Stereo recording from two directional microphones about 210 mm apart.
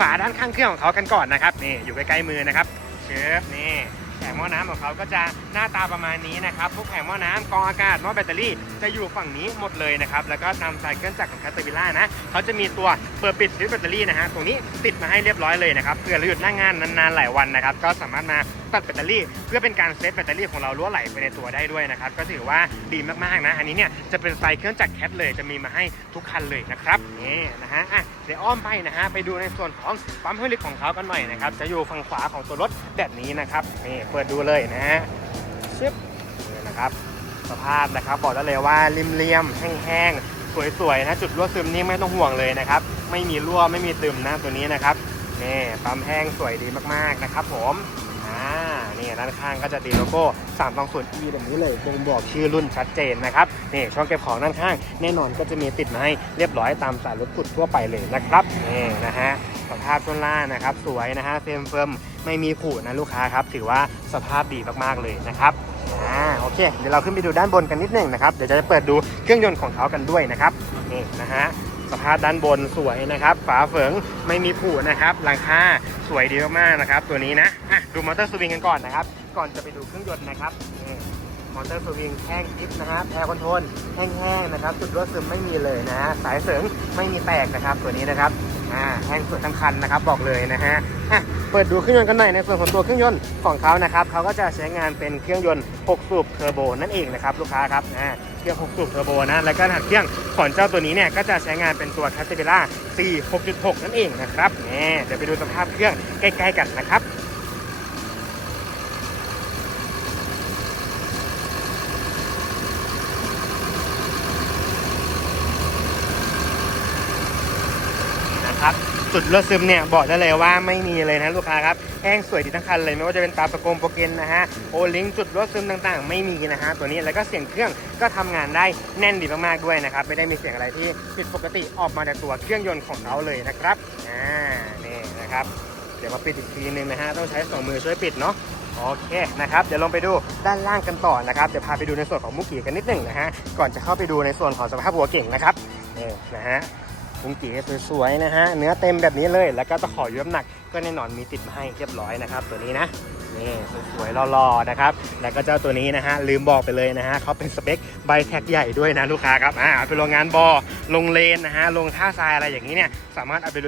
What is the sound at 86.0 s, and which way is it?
Speech, 10° right (ahead or behind).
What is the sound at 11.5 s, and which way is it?
Speech, 15° left (ahead or behind).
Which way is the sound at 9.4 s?
5° left (ahead or behind).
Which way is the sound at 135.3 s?
Centre (ahead or behind).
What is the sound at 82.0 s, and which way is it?
Speech, 15° right (ahead or behind).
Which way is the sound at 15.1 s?
5° left (ahead or behind).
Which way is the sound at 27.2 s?
15° left (ahead or behind).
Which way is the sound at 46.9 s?
15° right (ahead or behind).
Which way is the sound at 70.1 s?
10° right (ahead or behind).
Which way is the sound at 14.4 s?
15° left (ahead or behind).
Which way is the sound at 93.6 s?
15° right (ahead or behind).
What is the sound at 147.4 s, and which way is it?
Speech, 10° right (ahead or behind).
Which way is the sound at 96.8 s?
5° right (ahead or behind).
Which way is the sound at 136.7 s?
Centre (ahead or behind).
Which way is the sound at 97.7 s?
10° left (ahead or behind).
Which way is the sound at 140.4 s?
15° right (ahead or behind).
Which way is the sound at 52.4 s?
Centre (ahead or behind).